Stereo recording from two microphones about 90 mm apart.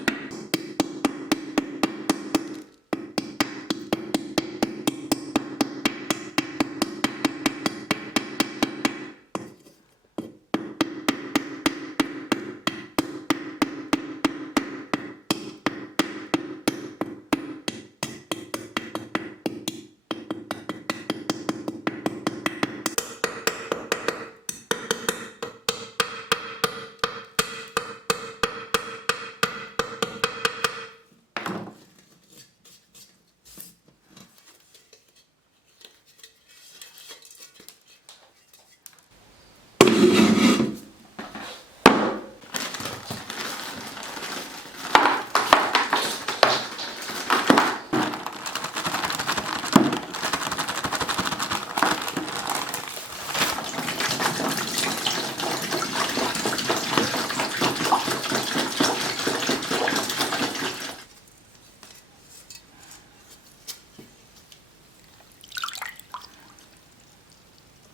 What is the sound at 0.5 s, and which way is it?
Music, centre (ahead or behind).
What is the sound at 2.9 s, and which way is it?
Music, 5° left (ahead or behind).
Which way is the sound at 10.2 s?
5° left (ahead or behind).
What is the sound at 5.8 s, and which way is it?
Hammer, 5° left (ahead or behind).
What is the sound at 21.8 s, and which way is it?
Music, centre (ahead or behind).